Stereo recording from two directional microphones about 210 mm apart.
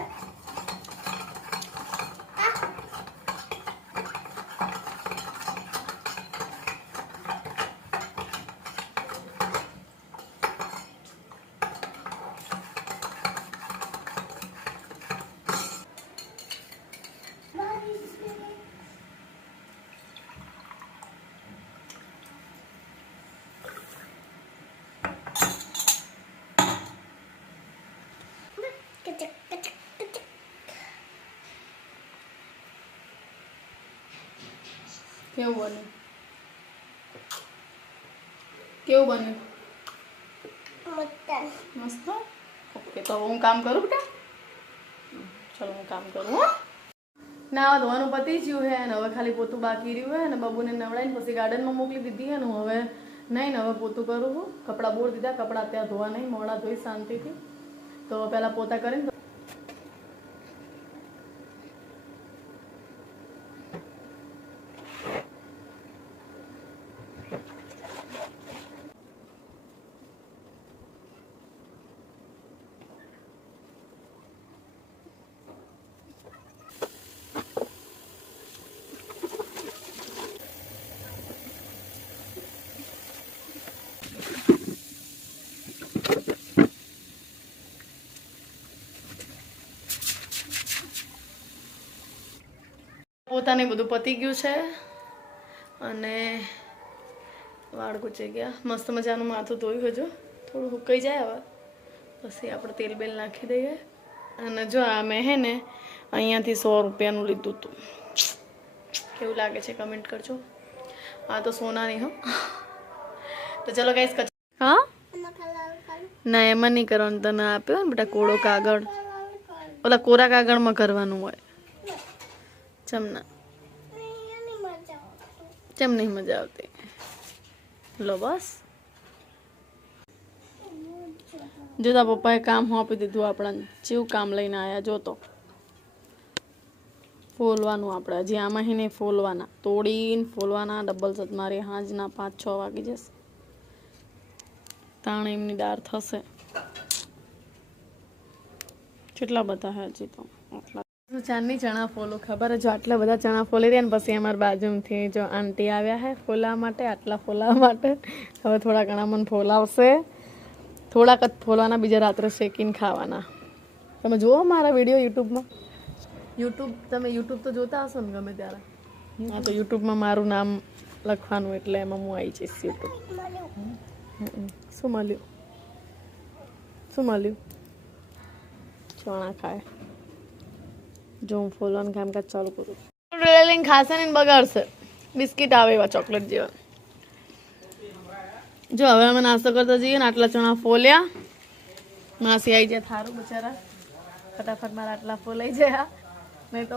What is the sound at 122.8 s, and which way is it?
Speech, 10° right (ahead or behind).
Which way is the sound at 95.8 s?
10° right (ahead or behind).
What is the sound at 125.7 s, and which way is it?
A woman's voice, 15° right (ahead or behind).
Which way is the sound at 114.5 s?
20° right (ahead or behind).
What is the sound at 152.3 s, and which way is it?
Speech, 20° right (ahead or behind).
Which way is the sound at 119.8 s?
10° right (ahead or behind).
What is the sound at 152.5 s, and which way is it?
Speech, 15° left (ahead or behind).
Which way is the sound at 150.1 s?
10° left (ahead or behind).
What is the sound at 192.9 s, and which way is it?
Speech, centre (ahead or behind).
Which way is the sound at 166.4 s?
15° right (ahead or behind).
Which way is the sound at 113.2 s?
Centre (ahead or behind).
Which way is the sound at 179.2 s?
Centre (ahead or behind).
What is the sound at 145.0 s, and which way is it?
Speech, centre (ahead or behind).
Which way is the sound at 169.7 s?
Centre (ahead or behind).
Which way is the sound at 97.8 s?
5° right (ahead or behind).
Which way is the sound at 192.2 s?
35° right (ahead or behind).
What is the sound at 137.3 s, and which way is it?
Speech, centre (ahead or behind).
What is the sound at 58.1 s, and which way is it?
Speech, 5° right (ahead or behind).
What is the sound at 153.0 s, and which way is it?
A woman's voice, 10° left (ahead or behind).